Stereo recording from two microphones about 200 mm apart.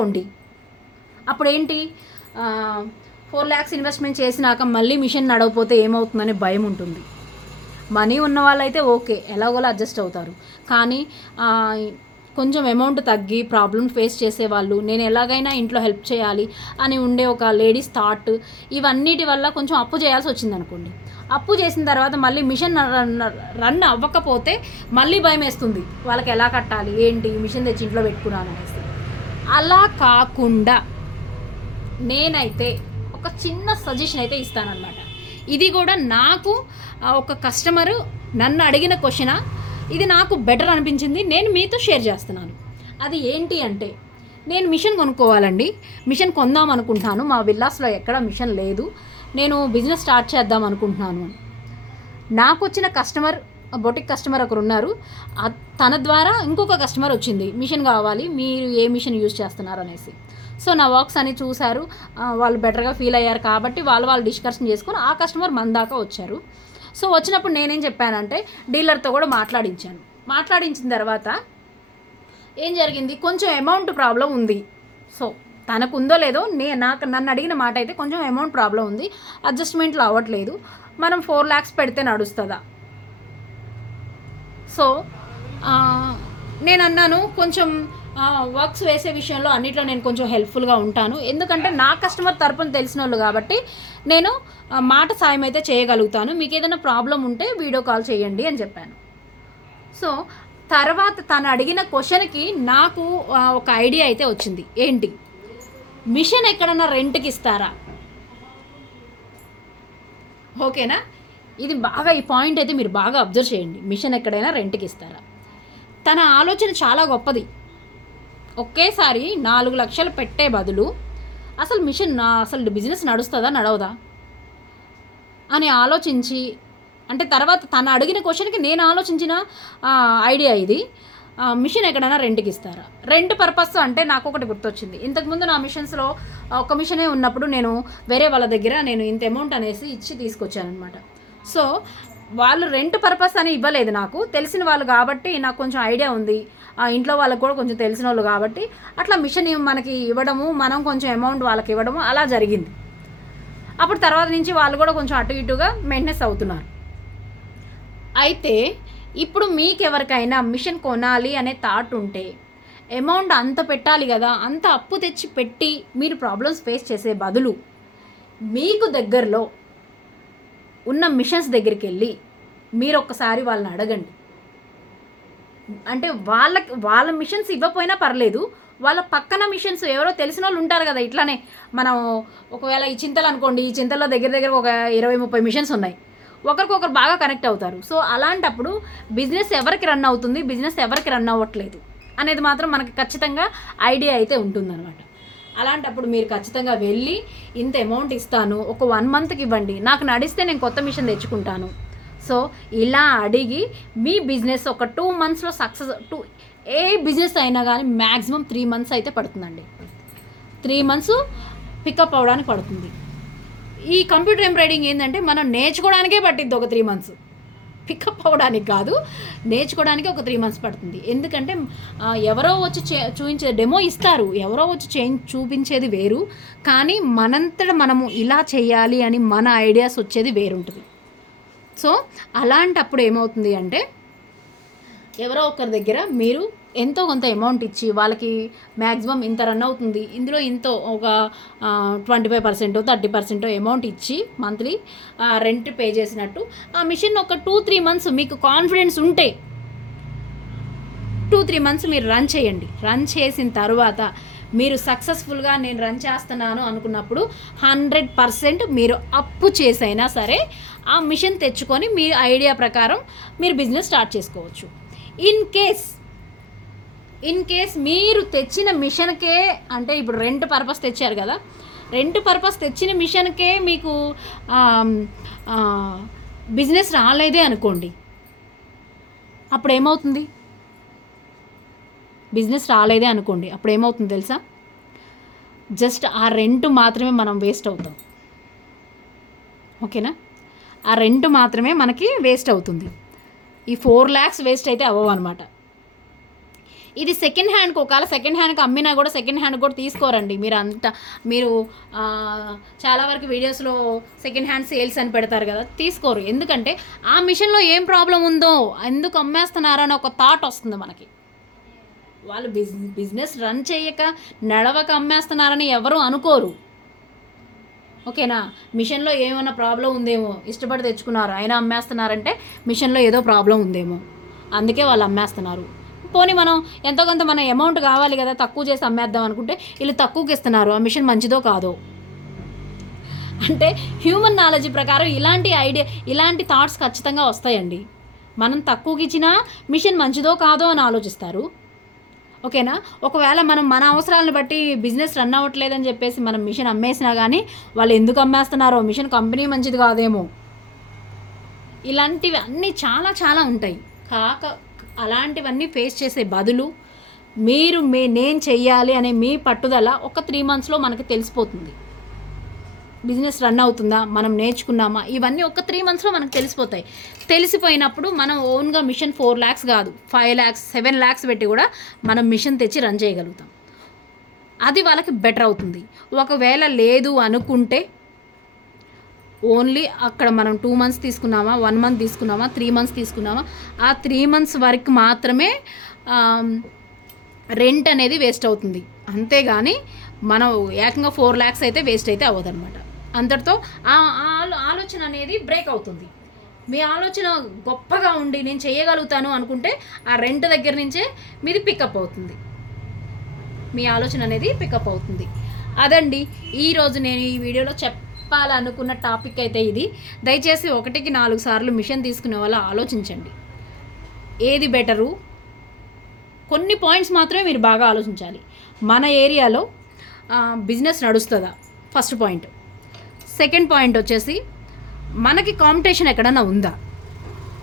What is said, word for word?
ఉంది. అప్పుడు ఏంటి, ఫోర్ ల్యాక్స్ ఇన్వెస్ట్మెంట్ చేసినాక మళ్ళీ మిషన్ నడవకపోతే ఏమవుతుందనే భయం ఉంటుంది. మనీ ఉన్న వాళ్ళైతే ఓకే, ఎలాగోలా అడ్జస్ట్ అవుతారు. కానీ కొంచెం అమౌంట్ తగ్గి ప్రాబ్లమ్ ఫేస్ చేసేవాళ్ళు, నేను ఎలాగైనా ఇంట్లో హెల్ప్ చేయాలి అని ఉండే ఒక లేడీస్ థాట్, ఇవన్నిటి వల్ల కొంచెం అప్పు చేయాల్సి వచ్చింది అనుకోండి. అప్పు చేసిన తర్వాత మళ్ళీ మిషన్ రన్ అవ్వకపోతే మళ్ళీ భయం వేస్తుంది, వాళ్ళకి ఎలా కట్టాలి ఏంటి, మిషన్ తెచ్చి ఇంట్లో పెట్టుకున్నాను అనేసి. అలా కాకుండా నేనైతే ఒక చిన్న సజెషన్ అయితే ఇస్తానన్నమాట. ఇది కూడా నాకు ఒక కస్టమరు నన్ను అడిగిన క్వశ్చన్, ఇది నాకు బెటర్ అనిపించింది, నేను మీతో షేర్ చేస్తున్నాను. అది ఏంటి అంటే, నేను మిషన్ కొనుక్కోవాలండి, మిషన్ కొందాం అనుకుంటున్నాను, మా విల్లాస్లో ఎక్కడ మిషన్ లేదు, నేను బిజినెస్ స్టార్ట్ చేద్దాం అనుకుంటున్నాను. నాకు వచ్చిన కస్టమర్, బొటిక్ కస్టమర్ ఒకరు ఉన్నారు, తన ద్వారా ఇంకొక కస్టమర్ వచ్చింది, మిషన్ కావాలి, మీరు ఏ మిషన్ యూజ్ చేస్తున్నారు అనేసి. సో నా వర్క్స్ అని చూశారు, వాళ్ళు బెటర్గా ఫీల్ అయ్యారు కాబట్టి వాళ్ళు వాళ్ళు డిస్కషన్ చేసుకొని ఆ కస్టమర్ మన దాకా వచ్చారు. సో వచ్చినప్పుడు నేనేం చెప్పానంటే, డీలర్తో కూడా మాట్లాడించాను. మాట్లాడించిన తర్వాత ఏం జరిగింది, కొంచెం అమౌంట్ ప్రాబ్లం ఉంది. సో తనకు ఉందో లేదో, నే నాకు నన్ను అడిగిన మాట అయితే కొంచెం అమౌంట్ ప్రాబ్లం ఉంది, అడ్జస్ట్మెంట్లు అవ్వట్లేదు, మనం ఫోర్ ల్యాక్స్ పెడితే నడుస్తుందా. సో నేను అన్నాను, కొంచెం వర్క్స్ వేసే విషయంలో అన్నిట్లో నేను కొంచెం హెల్ప్ఫుల్గా ఉంటాను, ఎందుకంటే నా కస్టమర్ తరపున తెలిసిన వాళ్ళు కాబట్టి నేను మాట సాయం అయితే చేయగలుగుతాను, మీకు ఏదైనా ప్రాబ్లం ఉంటే వీడియో కాల్ చేయండి అని చెప్పాను. సో తర్వాత తను అడిగిన క్వశ్చన్కి నాకు ఒక ఐడియా అయితే వచ్చింది. ఏంటి, మిషన్ ఎక్కడన్నా రెంట్కి ఇస్తారా? ఓకేనా, ఇది బాగా, ఈ పాయింట్ అయితే మీరు బాగా అబ్జర్వ్ చేయండి. మిషన్ ఎక్కడైనా రెంట్కి ఇస్తారా? తన ఆలోచన చాలా గొప్పది. ఒకేసారి నాలుగు లక్షలు పెట్టే బదులు అసలు మిషన్ అసలు బిజినెస్ నడుస్తుందా నడవదా అని ఆలోచించి, అంటే తర్వాత తను అడిగిన క్వశ్చన్కి నేను ఆలోచించిన ఐడియా ఇది. మిషన్ ఎక్కడైనా రెంట్కి ఇస్తారా? రెంట్ పర్పస్ అంటే నాకు ఒకటి గుర్తొచ్చింది. ఇంతకుముందు నా మిషన్స్లో ఒక మిషనే ఉన్నప్పుడు నేను వేరే వాళ్ళ దగ్గర నేను ఇంత అమౌంట్ అనేసి ఇచ్చి తీసుకొచ్చాను అనమాట. సో వాళ్ళు రెంట్ పర్పస్ అని ఇవ్వలేదు, నాకు తెలిసిన వాళ్ళు కాబట్టి నాకు కొంచెం ఐడియా ఉంది, ఇంట్లో వాళ్ళకు కూడా కొంచెం తెలిసిన వాళ్ళు కాబట్టి అట్లా మిషన్ మనకి ఇవ్వడము, మనం కొంచెం అమౌంట్ వాళ్ళకి ఇవ్వడము అలా జరిగింది. అప్పుడు తర్వాత నుంచి వాళ్ళు కూడా కొంచెం అటు ఇటుగా మెయింటెనెన్స్ అవుతున్నారు. అయితే ఇప్పుడు మీకు ఎవరికైనా మిషన్ కొనాలి అనే థాట్ ఉంటే, అమౌంట్ అంత పెట్టాలి కదా, అంత అప్పు తెచ్చి పెట్టి మీరు ప్రాబ్లమ్స్ ఫేస్ చేసే బదులు మీకు దగ్గరలో ఉన్న మిషన్స్ దగ్గరికి వెళ్ళి మీరు ఒక్కసారి వాళ్ళని అడగండి. అంటే వాళ్ళకి వాళ్ళ మిషన్స్ ఇవ్వకపోయినా పర్లేదు, వాళ్ళ పక్కన మిషన్స్ ఎవరో తెలిసిన వాళ్ళు ఉంటారు కదా. ఇట్లానే మనం ఒకవేళ ఈ చింతలు అనుకోండి, ఈ చింతల్లో దగ్గర దగ్గర ఒక ఇరవై ముప్పై మిషన్స్ ఉన్నాయి, ఒకరికొకరు బాగా కనెక్ట్ అవుతారు. సో అలాంటప్పుడు బిజినెస్ ఎవరికి రన్ అవుతుంది, బిజినెస్ ఎవరికి రన్ అవ్వట్లేదు అనేది మాత్రం మనకి ఖచ్చితంగా ఐడియా అయితే ఉంటుందన్నమాట. అలాంటప్పుడు మీరు ఖచ్చితంగా వెళ్ళి ఇంత అమౌంట్ ఇస్తాను, ఒక వన్ మంత్కి ఇవ్వండి, నాకు నడిస్తే నేను కొత్త మిషన్ తెచ్చుకుంటాను. సో ఇలా అడిగి మీ బిజినెస్ ఒక టూ మంత్స్లో సక్సెస్, టూ ఏ బిజినెస్ అయినా కానీ మ్యాక్సిమం త్రీ మంత్స్ అయితే పడుతుందండి. త్రీ మంత్స్ పికప్ అవ్వడానికి పడుతుంది. ఈ కంప్యూటర్ ఎంబ్రాయిడింగ్ ఏంటంటే మనం నేర్చుకోవడానికే పట్టిద్ది ఒక త్రీ మంత్స్, పికప్ అవ్వడానికి కాదు, నేర్చుకోవడానికి ఒక త్రీ మంత్స్ పడుతుంది. ఎందుకంటే ఎవరో వచ్చి చే చూపించే డెమో ఇస్తారు, ఎవరో వచ్చి చే చూపించేది వేరు, కానీ మనంతట మనము ఇలా చేయాలి అని మన ఐడియాస్ వచ్చేది వేరుంటుంది. సో అలాంటప్పుడు ఏమవుతుంది అంటే ఎవరో ఒకరి దగ్గర మీరు ఎంతో కొంత అమౌంట్ ఇచ్చి వాళ్ళకి మ్యాక్సిమం ఇంత రన్ అవుతుంది, ఇందులో ఇంత ఒక ట్వంటీ ఫైవ్ పర్సెంటో థర్టీ పర్సెంటో అమౌంట్ ఇచ్చి మంత్లీ రెంట్ పే చేసినట్టు ఆ మిషన్ ఒక టూ త్రీ మంత్స్ మీకు కాన్ఫిడెన్స్ ఉంటే టూ త్రీ మంత్స్ మీరు రన్ చేయండి. రన్ చేసిన తర్వాత మీరు సక్సెస్ఫుల్గా నేను రన్ చేస్తున్నాను అనుకున్నప్పుడు హండ్రెడ్ పర్సెంట్ మీరు అప్పు చేసైనా సరే ఆ మిషన్ తెచ్చుకొని మీ ఐడియా ప్రకారం మీరు బిజినెస్ స్టార్ట్ చేసుకోవచ్చు. ఇన్ కేస్ ఇన్ కేస్ మీరు తెచ్చిన మిషన్కే అంటే ఇప్పుడు రెంట్ పర్పస్ తెచ్చారు కదా, రెంట్ పర్పస్ తెచ్చిన మిషన్కే మీకు బిజినెస్ రాలేదే అనుకోండి, అప్పుడు ఏమవుతుంది? బిజినెస్ రాలేదే అనుకోండి అప్పుడు ఏమవుతుంది తెలుసా? జస్ట్ ఆ రెంట్ మాత్రమే మనం వేస్ట్ అవుతాం. ఓకేనా? ఆ రెంట్ మాత్రమే మనకి వేస్ట్ అవుతుంది. ఈ ఫోర్ ల్యాక్స్ వేస్ట్ అయితే అవ్వవు అనమాట. ఇది సెకండ్ హ్యాండ్కి ఒకవేళ సెకండ్ హ్యాండ్కి అమ్మినా కూడా సెకండ్ హ్యాండ్ కూడా తీసుకోరండి. మీరు అంత మీరు చాలా వరకు వీడియోస్లో సెకండ్ హ్యాండ్ సేల్స్ అని పెడతారు కదా, తీసుకోరు. ఎందుకంటే ఆ మిషన్లో ఏం ప్రాబ్లం ఉందో, ఎందుకు అమ్మేస్తున్నారో అని ఒక థాట్ వస్తుంది మనకి. వాళ్ళు బిజ్ బిజినెస్ రన్ చేయక నడవక అమ్మేస్తున్నారని ఎవరు అనుకోరు. ఓకేనా? మిషన్లో ఏమైనా ప్రాబ్లం ఉందేమో, ఇష్టపడి తెచ్చుకున్నారు అయినా అమ్మేస్తున్నారంటే మిషన్లో ఏదో ప్రాబ్లం ఉందేమో, అందుకే వాళ్ళు అమ్మేస్తున్నారు. పోనీ మనం ఎంతో కొంత మన అమౌంట్ కావాలి కదా, తక్కువ చేసి అమ్మేద్దాం అనుకుంటే వీళ్ళు తక్కువకి ఇస్తున్నారు, ఆ మిషన్ మంచిదో కాదో. అంటే హ్యూమన్ నాలెడ్జ్ ప్రకారం ఇలాంటి ఐడియా ఇలాంటి థాట్స్ ఖచ్చితంగా వస్తాయండి. మనం తక్కువకి ఇచ్చినా మిషన్ మంచిదో కాదో అని ఆలోచిస్తారు. ఓకేనా? ఒకవేళ మనం మన అవసరాలను బట్టి బిజినెస్ రన్ అవ్వట్లేదని చెప్పేసి మనం మిషన్ అమ్మేసినా కానీ వాళ్ళు ఎందుకు అమ్మేస్తున్నారో, మిషన్ కంపెనీ మంచిది కాదేమో, ఇలాంటివి అన్నీ చాలా చాలా ఉంటాయి. కాక అలాంటివన్నీ ఫేస్ చేసే బదులు మీరు మే నేను చెయ్యాలి అనే మీ పట్టుదల ఒక త్రీ మంత్స్లో మనకి తెలిసిపోతుంది. బిజినెస్ రన్ అవుతుందా, మనం నేర్చుకున్నామా, ఇవన్నీ ఒక త్రీ మంత్స్లో మనకు తెలిసిపోతాయి. తెలిసిపోయినప్పుడు మనం ఓన్గా మిషన్ ఫోర్ ల్యాక్స్ కాదు ఫైవ్ ల్యాక్స్ సెవెన్ ల్యాక్స్ పెట్టి కూడా మనం మిషన్ తెచ్చి రన్ చేయగలుగుతాం. అది వాళ్ళకి బెటర్ అవుతుంది. ఒకవేళ లేదు అనుకుంటే ఓన్లీ అక్కడ మనం two months తీసుకున్నామా, one month తీసుకున్నామా, three months తీసుకున్నామా, ఆ త్రీ మంత్స్ వరకు మాత్రమే రెంట్ అనేది వేస్ట్ అవుతుంది. అంతేగాని మనం ఏకంగా ఫోర్ ల్యాక్స్ అయితే వేస్ట్ అయితే అవ్వదన్నమాట. అంతటితో ఆ ఆలోచన అనేది బ్రేక్ అవుతుంది. మీ ఆలోచన గొప్పగా ఉండి నేను చేయగలుగుతాను అనుకుంటే ఆ రెంట్ దగ్గర నుంచే మీది పికప్ అవుతుంది, మీ ఆలోచన అనేది పికప్ అవుతుంది. అదండి ఈరోజు నేను ఈ వీడియోలో చెప్పాలనుకున్న టాపిక్ అయితే ఇది. దయచేసి ఒకటికి నాలుగు సార్లు మిషన్ తీసుకునే వాళ్ళు ఆలోచించండి, ఏది బెటరు. కొన్ని పాయింట్స్ మాత్రమే మీరు బాగా ఆలోచించాలి. మన ఏరియాలో బిజినెస్ నడుస్తుందా, ఫస్ట్ పాయింట్. సెకండ్ పాయింట్ వచ్చేసి మనకి కాంపిటీషన్ ఎక్కడన్నా ఉందా.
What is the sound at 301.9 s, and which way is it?
A woman's voice, 25° left (ahead or behind).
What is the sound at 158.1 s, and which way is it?
A woman's voice, 25° left (ahead or behind).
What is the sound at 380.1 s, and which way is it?
A woman's voice, 50° left (ahead or behind).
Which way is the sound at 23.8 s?
30° left (ahead or behind).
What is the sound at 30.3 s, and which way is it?
A woman's voice, 45° left (ahead or behind).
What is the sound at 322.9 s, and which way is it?
A woman's voice, 45° left (ahead or behind).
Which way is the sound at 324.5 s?
25° left (ahead or behind).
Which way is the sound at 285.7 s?
30° left (ahead or behind).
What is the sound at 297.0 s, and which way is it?
A woman's voice, 35° left (ahead or behind).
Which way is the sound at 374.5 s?
55° left (ahead or behind).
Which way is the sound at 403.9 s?
55° left (ahead or behind).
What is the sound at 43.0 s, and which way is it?
A woman's voice, 25° left (ahead or behind).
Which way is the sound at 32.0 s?
20° left (ahead or behind).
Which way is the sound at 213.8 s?
40° left (ahead or behind).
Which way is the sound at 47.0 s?
15° left (ahead or behind).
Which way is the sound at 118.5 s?
25° left (ahead or behind).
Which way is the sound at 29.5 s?
20° left (ahead or behind).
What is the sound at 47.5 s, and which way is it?
A woman's voice, 15° left (ahead or behind).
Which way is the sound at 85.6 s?
30° left (ahead or behind).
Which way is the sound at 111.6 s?
15° left (ahead or behind).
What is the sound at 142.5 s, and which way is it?
A woman's voice, 20° left (ahead or behind).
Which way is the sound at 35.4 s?
45° left (ahead or behind).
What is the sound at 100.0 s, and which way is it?
A woman's voice, 5° left (ahead or behind).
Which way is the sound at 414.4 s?
40° left (ahead or behind).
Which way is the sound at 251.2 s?
40° left (ahead or behind).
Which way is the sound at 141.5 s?
35° left (ahead or behind).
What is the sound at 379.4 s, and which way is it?
A woman's voice, 50° left (ahead or behind).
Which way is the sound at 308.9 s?
40° left (ahead or behind).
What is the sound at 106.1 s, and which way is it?
A woman's voice, 30° left (ahead or behind).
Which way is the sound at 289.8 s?
35° left (ahead or behind).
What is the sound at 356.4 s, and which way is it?
A woman's voice, 40° left (ahead or behind).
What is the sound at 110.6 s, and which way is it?
A woman's voice, 35° left (ahead or behind).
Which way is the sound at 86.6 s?
50° left (ahead or behind).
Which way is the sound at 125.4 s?
25° left (ahead or behind).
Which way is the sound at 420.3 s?
50° left (ahead or behind).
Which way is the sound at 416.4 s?
40° left (ahead or behind).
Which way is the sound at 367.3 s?
45° left (ahead or behind).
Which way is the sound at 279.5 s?
30° left (ahead or behind).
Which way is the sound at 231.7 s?
40° left (ahead or behind).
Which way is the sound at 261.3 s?
40° left (ahead or behind).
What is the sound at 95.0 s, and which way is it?
A woman's voice, 25° left (ahead or behind).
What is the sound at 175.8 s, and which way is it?
A woman's voice, 15° left (ahead or behind).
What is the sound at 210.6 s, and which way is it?
A woman's voice, 25° left (ahead or behind).